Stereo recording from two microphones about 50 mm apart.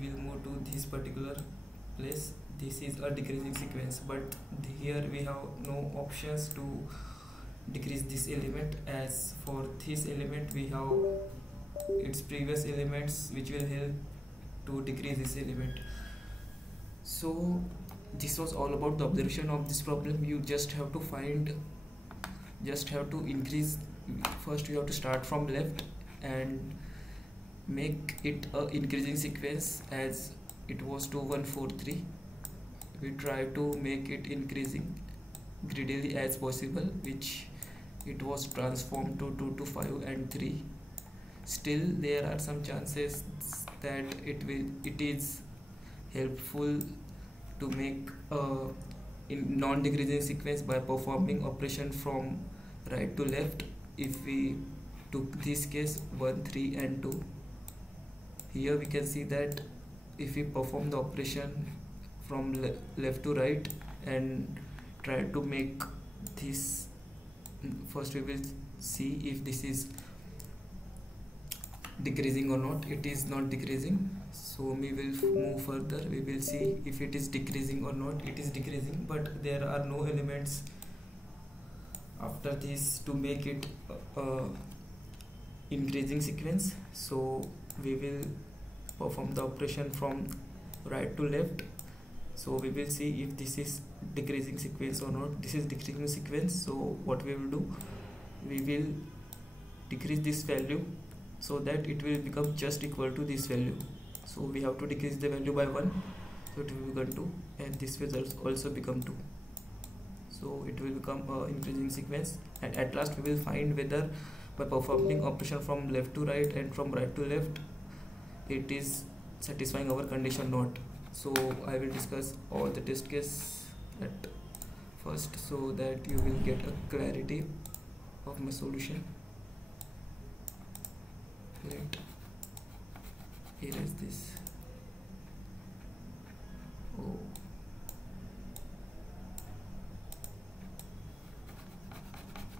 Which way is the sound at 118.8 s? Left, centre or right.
Centre.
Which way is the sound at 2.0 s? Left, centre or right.
Centre.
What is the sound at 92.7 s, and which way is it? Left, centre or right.
A man's voice, centre.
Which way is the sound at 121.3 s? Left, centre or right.
Centre.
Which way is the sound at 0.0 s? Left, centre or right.
Centre.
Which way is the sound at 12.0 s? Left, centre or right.
Centre.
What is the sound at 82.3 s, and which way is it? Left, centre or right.
Speech, centre.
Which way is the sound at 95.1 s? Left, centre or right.
Centre.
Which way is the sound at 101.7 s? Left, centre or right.
Centre.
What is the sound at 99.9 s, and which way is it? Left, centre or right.
Speech, centre.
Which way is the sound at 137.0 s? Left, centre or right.
Left.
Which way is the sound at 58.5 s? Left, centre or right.
Centre.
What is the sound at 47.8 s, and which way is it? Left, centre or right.
A man's voice, centre.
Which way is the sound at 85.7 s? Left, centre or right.
Centre.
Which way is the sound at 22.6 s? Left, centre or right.
Centre.